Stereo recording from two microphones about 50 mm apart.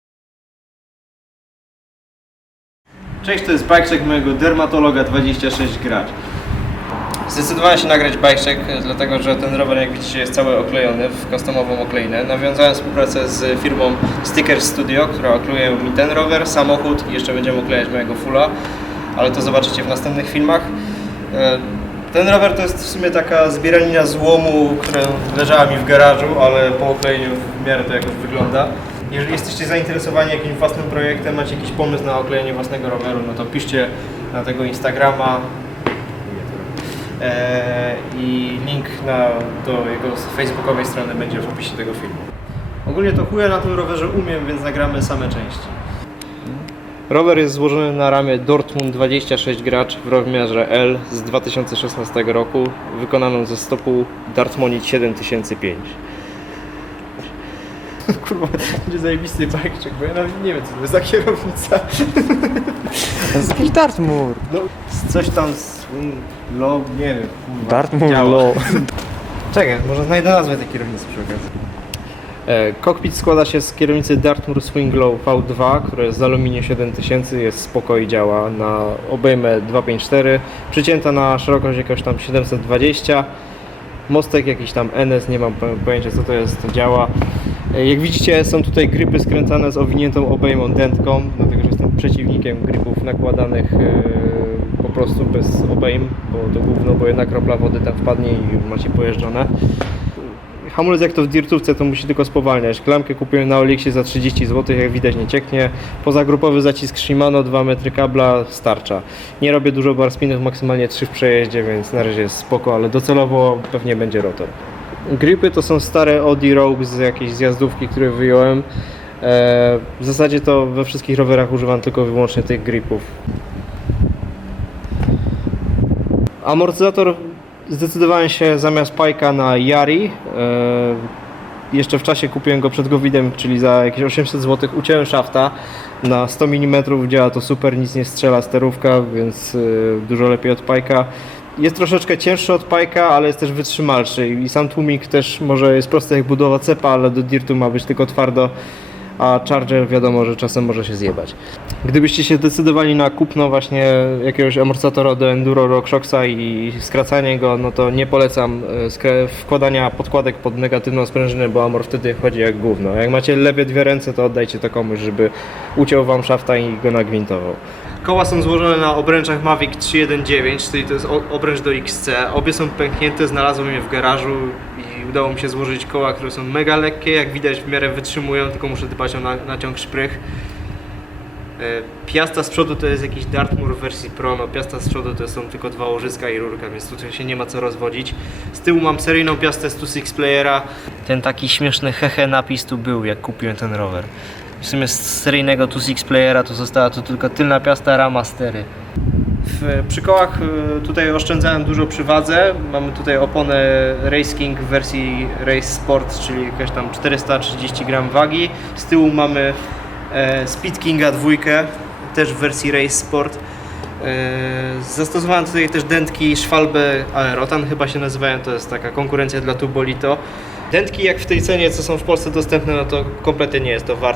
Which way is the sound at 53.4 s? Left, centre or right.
Right.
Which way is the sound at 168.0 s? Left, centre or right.
Centre.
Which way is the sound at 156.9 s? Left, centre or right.
Centre.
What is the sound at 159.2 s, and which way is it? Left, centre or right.
Speech, left.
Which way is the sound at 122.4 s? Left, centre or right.
Centre.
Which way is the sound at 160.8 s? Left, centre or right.
Left.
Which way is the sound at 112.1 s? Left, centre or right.
Left.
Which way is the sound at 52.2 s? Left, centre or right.
Centre.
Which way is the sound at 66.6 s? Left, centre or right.
Centre.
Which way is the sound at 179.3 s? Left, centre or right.
Centre.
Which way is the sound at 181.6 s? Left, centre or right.
Centre.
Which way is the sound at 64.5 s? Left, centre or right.
Centre.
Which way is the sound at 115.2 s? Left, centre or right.
Centre.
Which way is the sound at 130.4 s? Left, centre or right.
Centre.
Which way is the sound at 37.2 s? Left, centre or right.
Centre.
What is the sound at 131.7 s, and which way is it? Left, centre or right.
Speech, left.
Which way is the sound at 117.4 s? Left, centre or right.
Left.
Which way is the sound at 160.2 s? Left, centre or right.
Centre.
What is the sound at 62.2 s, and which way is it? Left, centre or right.
Vehicle, centre.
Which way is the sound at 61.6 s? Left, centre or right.
Centre.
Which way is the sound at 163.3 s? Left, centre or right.
Centre.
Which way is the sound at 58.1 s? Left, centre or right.
Left.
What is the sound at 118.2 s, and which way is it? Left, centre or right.
Speech, centre.